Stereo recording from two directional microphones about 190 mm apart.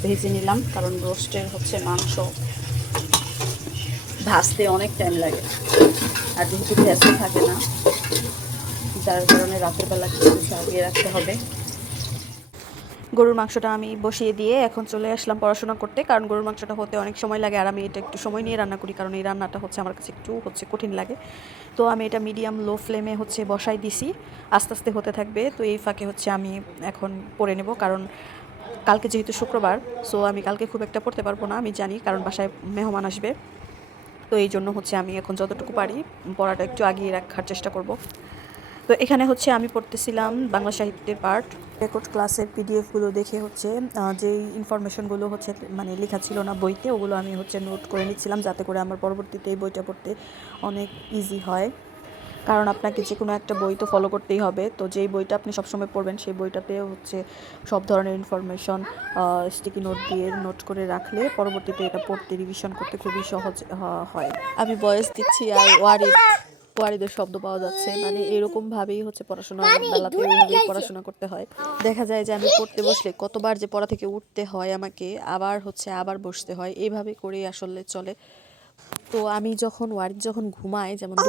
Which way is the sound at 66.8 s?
5° left (ahead or behind).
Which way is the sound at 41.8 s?
15° right (ahead or behind).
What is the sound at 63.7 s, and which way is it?
Speech, 10° right (ahead or behind).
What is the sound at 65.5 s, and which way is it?
A child's voice, 20° left (ahead or behind).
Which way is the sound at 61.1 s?
10° right (ahead or behind).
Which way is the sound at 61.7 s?
Centre (ahead or behind).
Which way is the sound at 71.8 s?
15° right (ahead or behind).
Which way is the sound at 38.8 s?
5° right (ahead or behind).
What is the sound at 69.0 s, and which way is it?
A child's voice, 30° left (ahead or behind).